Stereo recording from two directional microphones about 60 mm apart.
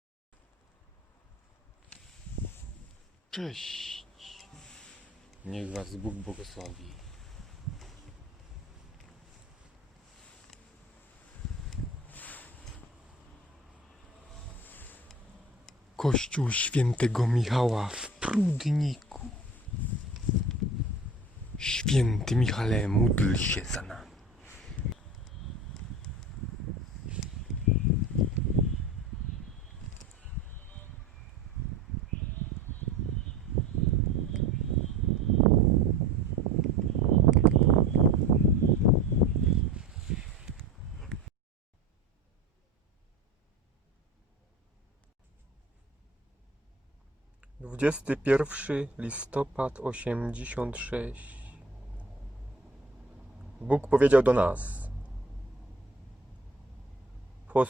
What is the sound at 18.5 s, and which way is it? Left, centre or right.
Speech, centre.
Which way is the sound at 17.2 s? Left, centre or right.
Centre.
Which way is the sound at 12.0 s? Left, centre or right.
Left.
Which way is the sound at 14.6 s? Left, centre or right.
Left.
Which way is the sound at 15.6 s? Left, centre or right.
Centre.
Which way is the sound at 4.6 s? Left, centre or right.
Centre.